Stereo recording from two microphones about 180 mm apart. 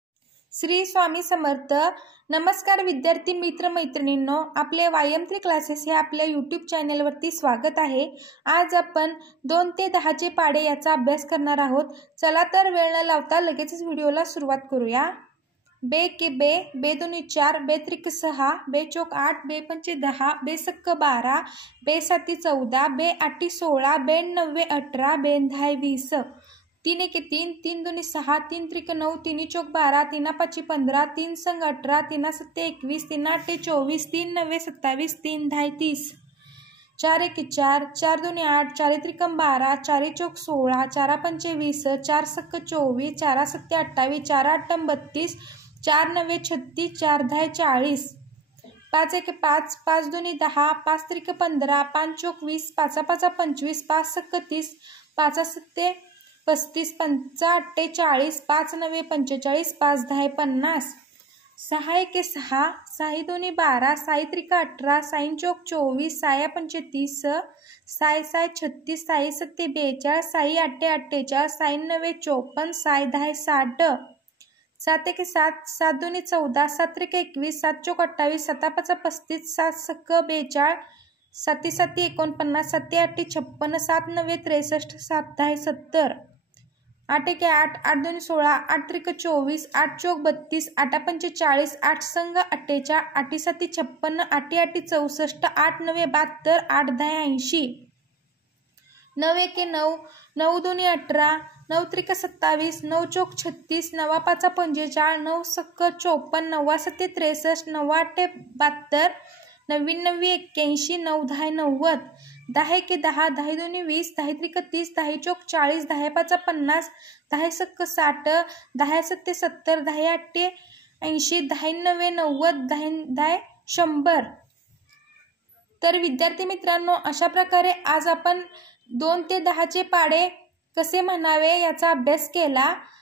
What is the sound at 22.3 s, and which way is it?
A woman's voice, 25° right (ahead or behind).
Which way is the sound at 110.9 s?
25° right (ahead or behind).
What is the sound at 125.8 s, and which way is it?
A woman's voice, 20° right (ahead or behind).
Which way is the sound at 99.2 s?
20° right (ahead or behind).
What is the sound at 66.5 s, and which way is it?
A woman's voice, 20° right (ahead or behind).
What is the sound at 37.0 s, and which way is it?
A woman's voice, 25° right (ahead or behind).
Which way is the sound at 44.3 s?
25° right (ahead or behind).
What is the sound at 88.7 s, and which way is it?
A woman's voice, 20° right (ahead or behind).